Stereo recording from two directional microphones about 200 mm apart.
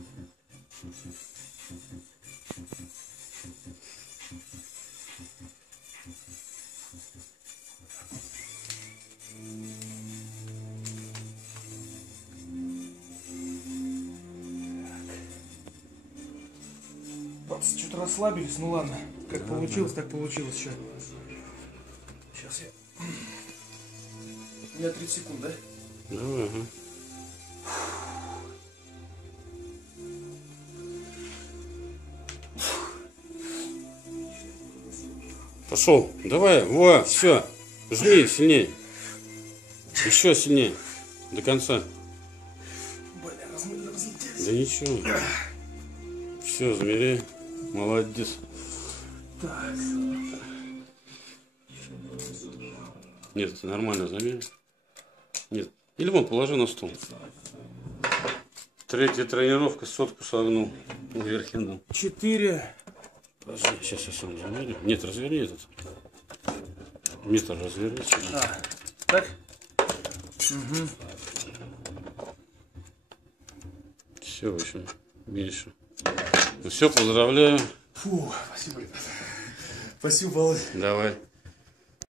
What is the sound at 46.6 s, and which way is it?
Speech, 10° left (ahead or behind).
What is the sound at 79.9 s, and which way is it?
Speech, 15° left (ahead or behind).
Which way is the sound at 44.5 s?
10° left (ahead or behind).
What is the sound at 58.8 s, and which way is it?
Speech, 5° left (ahead or behind).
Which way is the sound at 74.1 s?
Centre (ahead or behind).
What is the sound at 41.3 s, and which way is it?
Speech, 10° left (ahead or behind).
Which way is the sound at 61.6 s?
10° left (ahead or behind).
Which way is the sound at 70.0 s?
10° left (ahead or behind).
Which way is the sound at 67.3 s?
5° left (ahead or behind).